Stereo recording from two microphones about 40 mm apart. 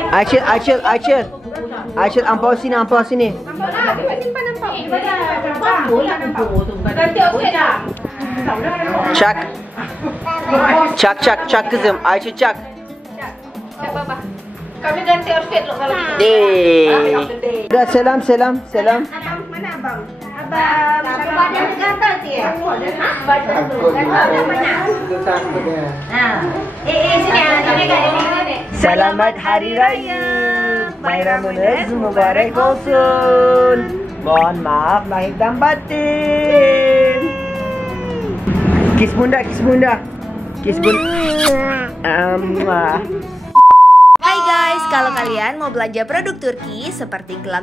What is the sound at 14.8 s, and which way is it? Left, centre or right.
Speech, centre.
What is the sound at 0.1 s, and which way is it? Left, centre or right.
Speech, centre.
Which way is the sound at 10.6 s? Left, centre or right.
Left.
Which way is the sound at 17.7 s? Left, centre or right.
Left.